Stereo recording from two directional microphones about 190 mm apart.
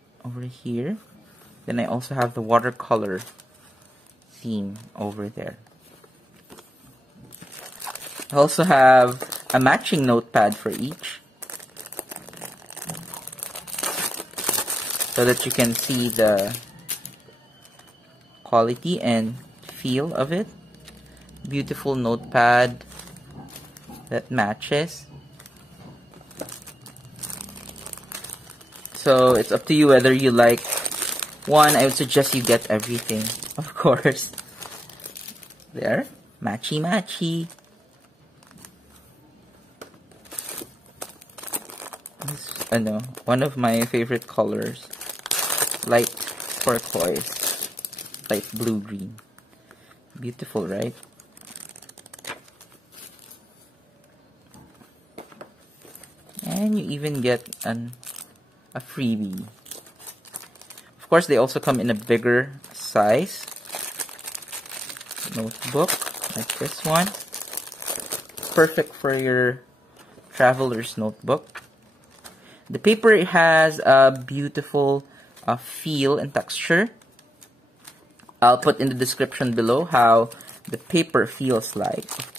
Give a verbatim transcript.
over here. Then I also have the watercolor theme over there. I also have a matching notepad for each, so that you can see the quality and feel of it. Beautiful notepad that matches. So it's up to you whether you like one. I would suggest you get everything, of course. There, matchy matchy. This, I know, one of my favorite colors, light turquoise, light blue green. Beautiful, right? And you even get an a freebie. Of course, they also come in a bigger size notebook, like this one. Perfect for your traveler's notebook. The paper has a beautiful uh, feel and texture. I'll put in the description below how the paper feels like, of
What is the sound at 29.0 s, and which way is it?
Speech, centre (ahead or behind).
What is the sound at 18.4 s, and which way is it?
Speech, 5° right (ahead or behind).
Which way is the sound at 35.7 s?
Centre (ahead or behind).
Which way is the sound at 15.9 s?
15° left (ahead or behind).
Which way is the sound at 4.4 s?
5° right (ahead or behind).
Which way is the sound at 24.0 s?
5° right (ahead or behind).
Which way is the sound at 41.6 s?
5° right (ahead or behind).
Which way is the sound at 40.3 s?
Centre (ahead or behind).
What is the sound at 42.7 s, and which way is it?
Speech, 5° right (ahead or behind).